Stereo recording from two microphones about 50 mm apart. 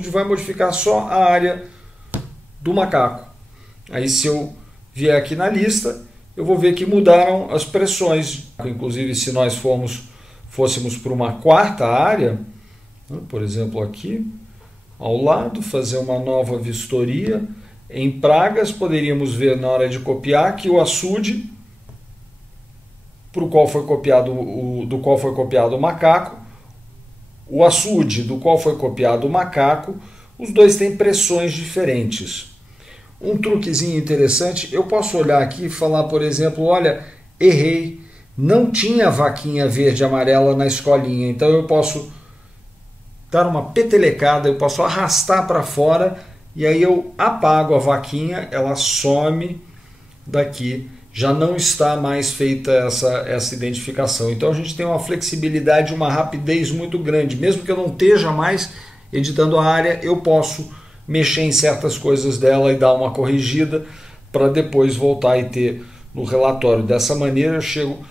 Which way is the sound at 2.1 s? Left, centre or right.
Right.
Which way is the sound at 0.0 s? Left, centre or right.
Centre.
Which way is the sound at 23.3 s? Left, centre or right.
Centre.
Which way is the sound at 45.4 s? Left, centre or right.
Centre.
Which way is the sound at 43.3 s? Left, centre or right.
Centre.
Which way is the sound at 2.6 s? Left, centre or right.
Centre.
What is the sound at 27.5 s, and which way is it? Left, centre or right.
A man's voice, centre.